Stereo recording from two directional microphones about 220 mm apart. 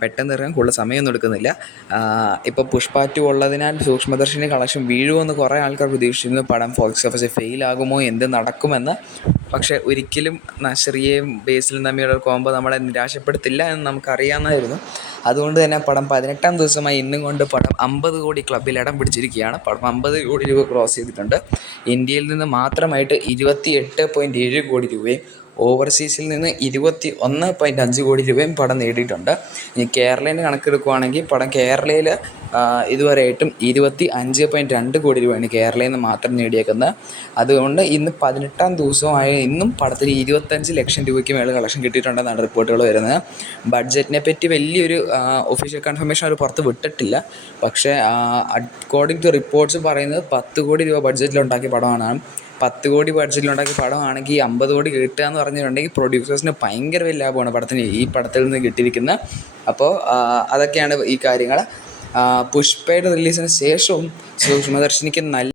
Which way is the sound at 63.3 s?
45° left (ahead or behind).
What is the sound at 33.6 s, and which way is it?
Speech, 45° left (ahead or behind).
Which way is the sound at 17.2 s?
40° left (ahead or behind).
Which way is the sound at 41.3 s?
35° left (ahead or behind).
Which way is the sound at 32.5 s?
10° right (ahead or behind).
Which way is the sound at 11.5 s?
90° left.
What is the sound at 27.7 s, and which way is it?
Speech, 10° left (ahead or behind).